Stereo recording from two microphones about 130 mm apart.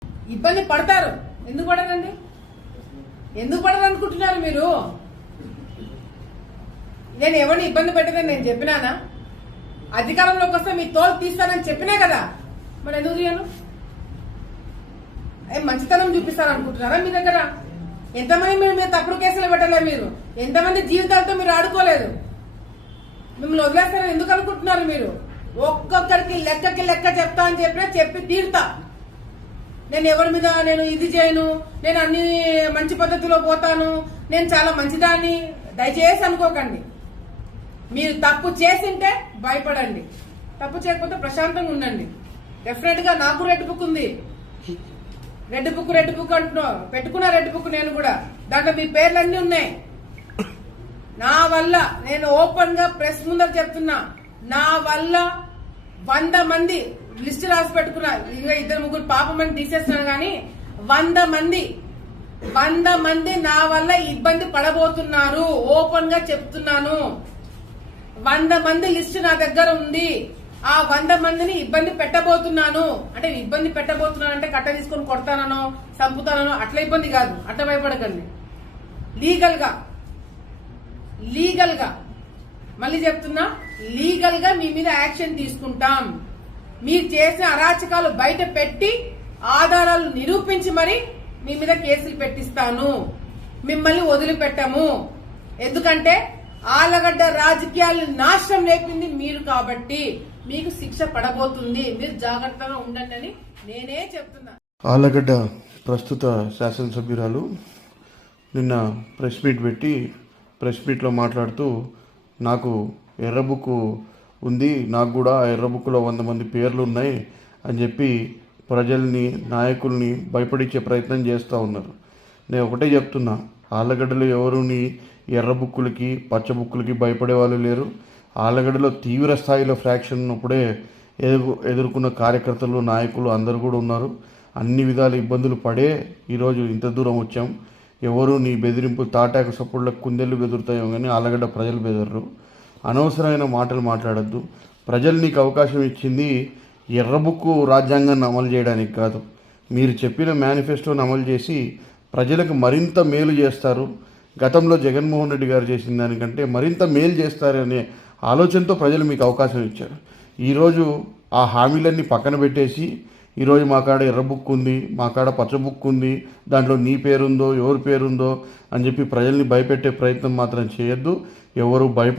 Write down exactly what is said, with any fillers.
ఇబ్బంది పడతారు. ఎందుకు పడరండి? ఎందుకు పడరు అనుకుంటున్నారు మీరు? నేను ఎవరిని ఇబ్బంది పెట్టదని నేను చెప్పినానా? అధికారంలోకి వస్తే మీ తోలు తీస్తానని చెప్పినా కదా, మరి ఎందుకు తీయను? మంచితనం చూపిస్తారనుకుంటున్నారా? మీ దగ్గర ఎంతమంది మీరు మీరు తప్పుడు కేసులు పెట్టలేదు, మీరు ఎంతమంది జీవితాలతో మీరు ఆడుకోలేదు, మిమ్మల్ని వదిలేస్తారని ఎందుకు అనుకుంటున్నారు మీరు? ఒక్కొక్కరికి లెక్కకి లెక్క చెప్తా అని చెప్పినా చెప్పి తీరుతా. నేను ఎవరి మీద నేను ఇది చేయను, నేను అన్ని మంచి పద్ధతిలో పోతాను, నేను చాలా మంచిదాన్ని దయచేసి అనుకోకండి. మీరు తప్పు చేసింటే భయపడండి, తప్పు చేయకపోతే ప్రశాంతంగా ఉండండి. డెఫినెట్ గా నాకు రెడ్ బుక్ ఉంది. రెడ్ బుక్ రెడ్ బుక్ అంటున్నావు, పెట్టుకున్నా రెడ్ బుక్ నేను కూడా. దాంట్లో మీ పేర్లన్నీ ఉన్నాయి. నా వల్ల నేను ఓపెన్ గా ప్రెస్ ముందర చెప్తున్నా, నా వల్ల వంద మంది లిస్ట్ రాసి పెట్టుకున్నా. ఇంకా ఇద్దరు ముగ్గురు పాపం అని తీసేస్తున్నాను కానీ వంద మంది వంద మంది నా వల్ల ఇబ్బంది పడబోతున్నారు. ఓపెన్ గా చెప్తున్నాను. వంద మంది లిస్ట్ నా దగ్గర ఉంది. ఆ వంద మందిని ఇబ్బంది పెట్టబోతున్నాను. అంటే ఇబ్బంది పెట్టబోతున్నాను అంటే కట్ట తీసుకొని కొడతానో చంపుతానో అట్లా ఇబ్బంది కాదు, అట్లా భయపడకండి. లీగల్ గా లీగల్ గా మళ్ళీ చెప్తున్నా, లీగల్ గా మీ మీద యాక్షన్ తీసుకుంటాం. మీరు చేసిన అరాచకాలు బయట పెట్టి ఆధారాలు నిరూపించి మరి మీ మీద కేసులు పెట్టిస్తాను. మిమ్మల్ని వదిలిపెట్టము. ఎందుకంటే ఆలగడ్డ రాజకీయాలు నాశనం లేపింది మీరు కాబట్టి మీకు శిక్ష పడబోతుంది. మీరు జాగ్రత్తగా ఉండండి అని నేనే చెప్తున్నా. ఆలగడ్డ ప్రస్తుత శాసనసభ్యురాలు నిన్న ప్రెస్ మీట్ పెట్టి ప్రెస్ మీట్లో మాట్లాడుతూ, నాకు ఎర్ర బుక్ ఉంది, నాకు కూడా ఆ ఎర్ర బుక్లో వంద మంది పేర్లు ఉన్నాయి అని చెప్పి ప్రజల్ని నాయకుల్ని భయపడించే ప్రయత్నం చేస్తూ ఉన్నారు. నేను ఒకటే చెప్తున్నా, ఆలగడ్డలో ఎవరుని ఎర్ర బుక్కులకి పచ్చ బుక్కులకి భయపడే వాళ్ళు లేరు. ఆలగడ్డలో తీవ్ర స్థాయిలో ఫ్రాక్షన్ ఉన్నప్పుడే ఎదురు ఎదుర్కొన్న కార్యకర్తలు నాయకులు అందరూ కూడా ఉన్నారు. అన్ని విధాల ఇబ్బందులు పడే ఈరోజు ఇంత దూరం వచ్చాం. ఎవరు నీ బెదిరింపు తాటాకు సపోర్ట్లకు కుందెళ్ళు బెదురుతాయో కానీ ఆలగడ్డ ప్రజలు బెదర్రు. అనవసరమైన మాటలు మాట్లాడద్దు. ప్రజలు నీకు అవకాశం ఇచ్చింది ఎర్ర బుక్కు రాజ్యాంగాన్ని అమలు చేయడానికి కాదు. మీరు చెప్పిన మేనిఫెస్టోని అమలు చేసి ప్రజలకు మరింత మేలు చేస్తారు. గతంలో జగన్మోహన్ రెడ్డి గారు చేసిన దానికంటే మరింత మేలు చేస్తారనే ఆలోచనతో ప్రజలు మీకు అవకాశం ఇచ్చారు. ఈరోజు ఆ హామీలన్నీ పక్కన పెట్టేసి ఈరోజు మా కాడ ఎర్ర బుక్ ఉంది, మా కాడ పచ్చ బుక్ ఉంది, దాంట్లో నీ పేరుందో ఎవరి పేరుందో అని చెప్పి ప్రజల్ని భయపెట్టే ప్రయత్నం మాత్రం చేయొద్దు. ఎవరు భయప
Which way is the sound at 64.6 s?
10° left (ahead or behind).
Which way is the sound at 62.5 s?
15° left (ahead or behind).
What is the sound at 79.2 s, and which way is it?
A woman's voice, 15° left (ahead or behind).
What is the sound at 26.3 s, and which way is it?
Speech, 15° left (ahead or behind).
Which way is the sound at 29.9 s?
20° left (ahead or behind).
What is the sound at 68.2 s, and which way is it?
A woman's voice, 10° left (ahead or behind).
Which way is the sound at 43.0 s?
15° left (ahead or behind).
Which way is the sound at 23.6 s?
15° left (ahead or behind).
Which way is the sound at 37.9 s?
15° left (ahead or behind).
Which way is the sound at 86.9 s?
15° left (ahead or behind).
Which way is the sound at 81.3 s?
15° left (ahead or behind).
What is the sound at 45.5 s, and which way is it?
A man's voice, 15° left (ahead or behind).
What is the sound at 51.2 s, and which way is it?
A man's voice, 15° left (ahead or behind).